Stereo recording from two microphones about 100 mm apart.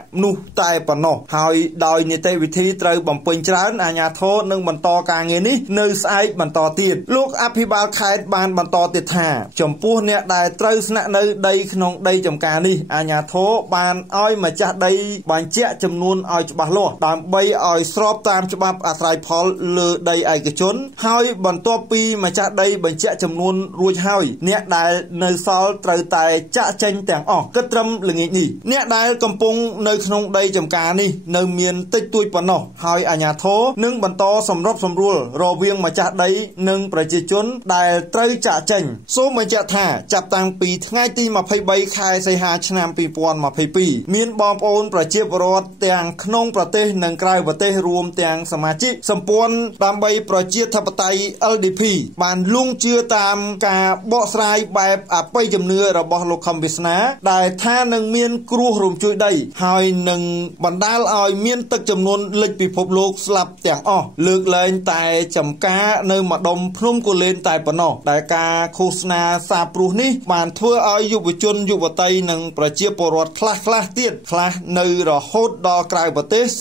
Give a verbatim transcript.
nu tai bản nọ hỏi đòi như thế vị thi trời bằng bình chán à nhà thô nâng bằng to càng nghe ní nơi sai bằng to tiền lúc áp hi bao khai bàn bằng to tiền thả chồng pua nè đại trời nè nơi đây không đây chồng cá ní à nhà thô bàn oi mà cha đây bàn chẹ chồng luôn oi cho bà lo đàm bay oi srop tam cho bà à sai Paul lơ đây ai cái chốn hỏi bằng to pi mà cha đây bàn chẹ chồng luôn ruồi hỏi nè đại nơi sau trời tài cha tranh tàng ỏ cất trâm là nghỉ nhỉ nè đại cầm pung nơi không đây chồng cá ní nơi miền tây tôi bản nọ hỏi à nhà thô nâng bằng to sầm rop sầm rùa rò viên mà cha đây nângประชาชนได้เตยจ่าเจงโซมันจะถ่าจับตังปีง่ายตีมาพายใบคายใส่หาชนามปีปอนมาพายปีมีนบอมโอนประเจี๊ยบรอดแตงขนงประเทศหนึ่งกลายประเทศรวมแตงสมาชิกสมปวนตามใบประเจี๊ยทับไต แอล ดี พี บานลุงเชื่อตามกาบ่อสายแบบอาไปจำเนื้อระบอบโลกคำวิสนาได้ท่าหนึ่งมีนครูรวมช่วยได้หอยหนึ่งบรรดาลอยมีนตึกจำนวนเล็กปีพบโลกสลับแตงอ้อเลือกเลยแต่จำกาเนื้อมาดมพนุ่มกุเลนแต่ปนอแต่การโฆษณาซาปรุนี้บานทั่วอายุบจนยุบไตหนึ่งประเจี๊ยบปรดคลาคลาเตี้ยคลาในระหดดอกลายประเทศ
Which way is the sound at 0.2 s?
30° right (ahead or behind).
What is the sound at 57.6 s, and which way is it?
Speech, 40° right (ahead or behind).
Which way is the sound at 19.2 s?
35° right (ahead or behind).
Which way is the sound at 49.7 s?
50° right (ahead or behind).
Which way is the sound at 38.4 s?
30° right (ahead or behind).